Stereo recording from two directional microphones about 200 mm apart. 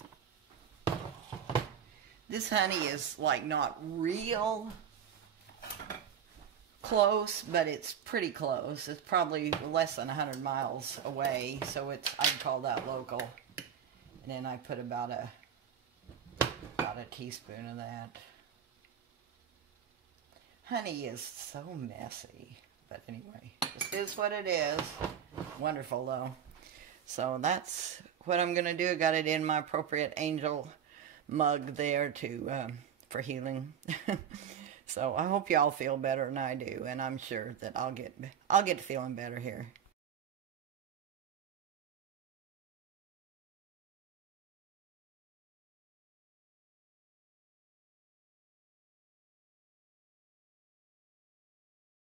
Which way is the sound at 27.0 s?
35° right (ahead or behind).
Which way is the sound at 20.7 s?
50° right (ahead or behind).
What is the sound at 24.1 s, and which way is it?
A woman's voice, 50° right (ahead or behind).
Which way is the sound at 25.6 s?
55° right (ahead or behind).